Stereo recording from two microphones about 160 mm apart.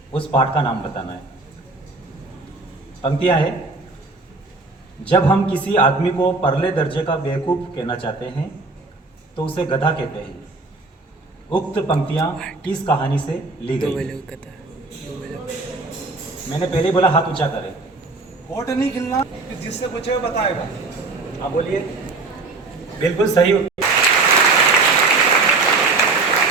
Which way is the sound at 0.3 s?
35° left (ahead or behind).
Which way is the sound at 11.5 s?
30° left (ahead or behind).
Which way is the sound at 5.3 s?
10° left (ahead or behind).